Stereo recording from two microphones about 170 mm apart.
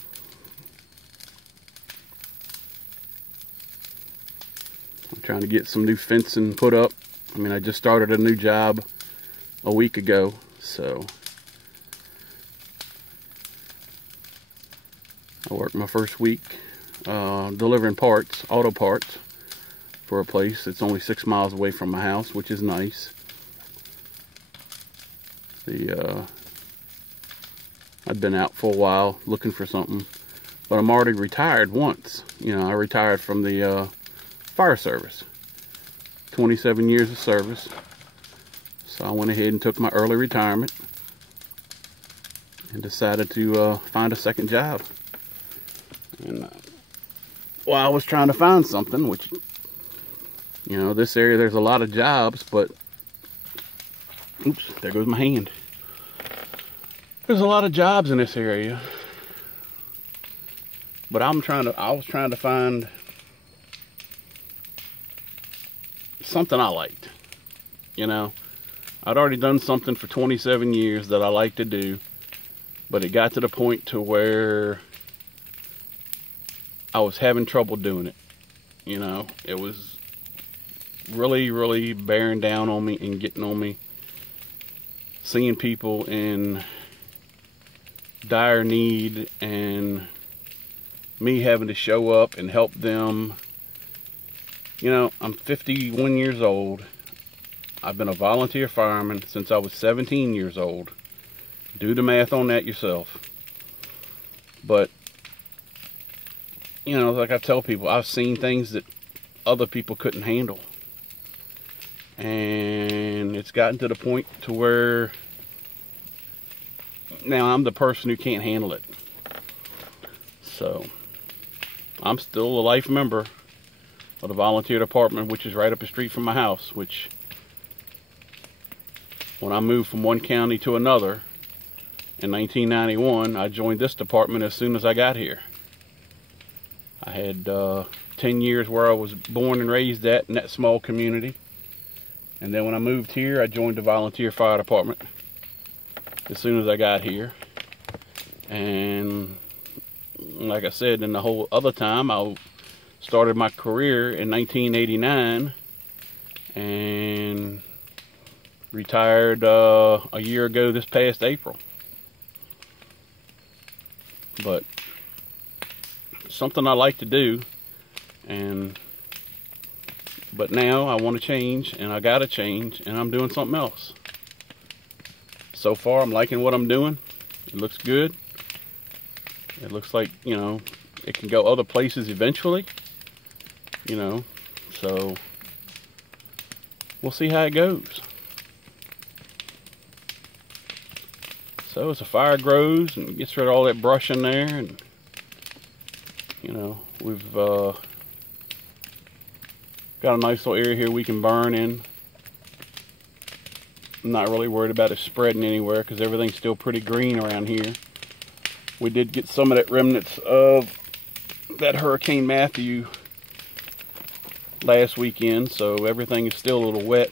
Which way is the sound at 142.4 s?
5° right (ahead or behind).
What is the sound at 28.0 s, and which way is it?
Speech, 20° right (ahead or behind).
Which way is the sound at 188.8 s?
5° left (ahead or behind).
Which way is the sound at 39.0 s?
20° right (ahead or behind).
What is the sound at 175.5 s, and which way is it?
Speech, 5° right (ahead or behind).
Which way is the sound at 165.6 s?
10° left (ahead or behind).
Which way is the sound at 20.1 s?
20° right (ahead or behind).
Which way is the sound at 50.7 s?
20° right (ahead or behind).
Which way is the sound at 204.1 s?
15° right (ahead or behind).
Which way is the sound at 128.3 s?
5° left (ahead or behind).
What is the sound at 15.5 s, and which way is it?
Speech, 20° right (ahead or behind).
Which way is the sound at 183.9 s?
5° right (ahead or behind).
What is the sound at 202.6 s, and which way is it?
Crumpling, 5° left (ahead or behind).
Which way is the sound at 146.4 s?
5° right (ahead or behind).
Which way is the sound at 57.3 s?
Centre (ahead or behind).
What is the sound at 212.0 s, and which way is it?
Speech, 10° right (ahead or behind).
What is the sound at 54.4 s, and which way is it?
Speech, 15° right (ahead or behind).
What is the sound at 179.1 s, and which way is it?
Run, 5° left (ahead or behind).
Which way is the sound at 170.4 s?
5° right (ahead or behind).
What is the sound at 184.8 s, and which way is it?
Speech, 5° left (ahead or behind).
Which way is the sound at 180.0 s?
5° right (ahead or behind).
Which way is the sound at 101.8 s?
Centre (ahead or behind).